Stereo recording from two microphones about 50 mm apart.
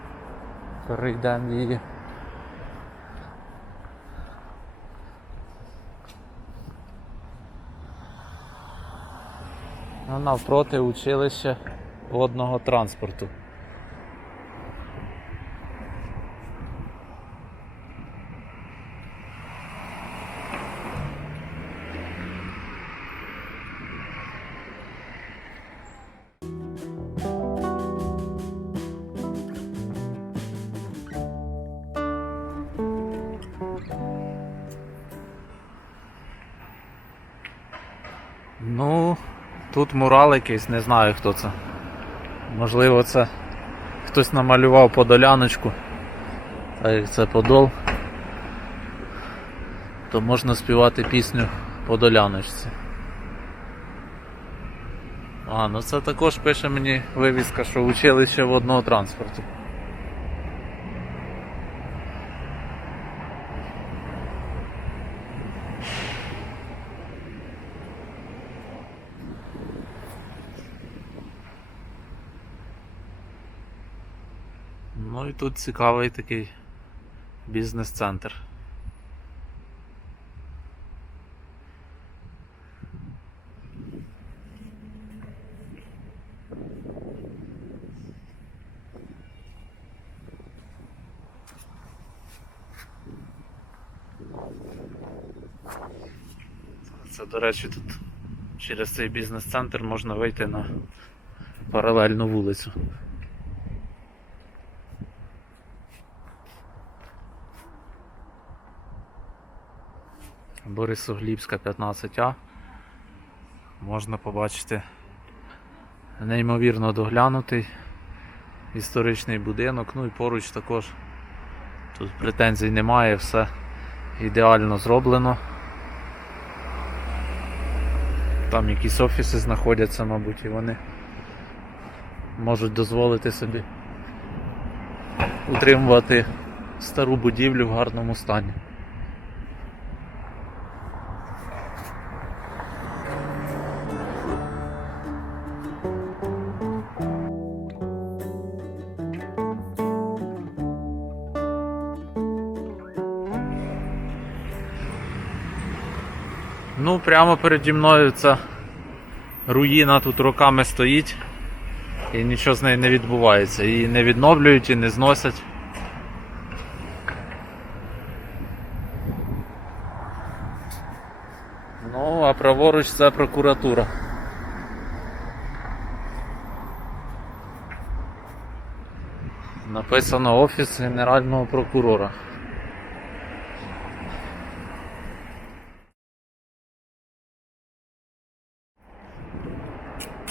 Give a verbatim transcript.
Перейдемо її. Навпроти училище водного транспорту. Ну, тут мурал якийсь, не знаю хто це. Можливо це хтось намалював подоляночку, так як це Подол, то можна співати пісню Подоляночці. А, ну це також пише мені вивіска, що училище водного транспорту. Ну і тут цікавий такий бізнес-центр. Це, до речі, тут через цей бізнес-центр можна вийти на паралельну вулицю. Борисоглібська, п'ятнадцять А. Можна побачити неймовірно доглянутий історичний будинок. Ну і поруч також тут претензій немає, все ідеально зроблено. Там якісь офіси знаходяться, мабуть, і вони можуть дозволити собі утримувати стару будівлю в гарному стані. Ну, прямо переді мною ця руїна тут роками стоїть і нічого з нею не відбувається. Її не відновлюють і не зносять. Ну, а праворуч це прокуратура. Написано Офіс Генерального прокурора.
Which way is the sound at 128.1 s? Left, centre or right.
Centre.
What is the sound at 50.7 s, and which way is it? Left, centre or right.
Speech, left.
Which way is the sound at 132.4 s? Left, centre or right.
Left.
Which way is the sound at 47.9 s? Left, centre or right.
Centre.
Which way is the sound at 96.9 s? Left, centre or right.
Centre.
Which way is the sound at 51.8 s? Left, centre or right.
Left.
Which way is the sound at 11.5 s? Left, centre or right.
Centre.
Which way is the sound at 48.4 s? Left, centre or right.
Centre.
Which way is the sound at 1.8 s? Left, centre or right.
Centre.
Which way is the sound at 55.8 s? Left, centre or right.
Centre.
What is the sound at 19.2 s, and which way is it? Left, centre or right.
Vehicle, centre.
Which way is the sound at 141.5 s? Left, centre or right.
Centre.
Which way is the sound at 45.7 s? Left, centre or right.
Centre.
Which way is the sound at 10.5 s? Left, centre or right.
Centre.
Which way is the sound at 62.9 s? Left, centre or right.
Centre.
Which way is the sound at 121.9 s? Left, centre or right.
Centre.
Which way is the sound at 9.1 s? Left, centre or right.
Right.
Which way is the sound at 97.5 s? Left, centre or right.
Centre.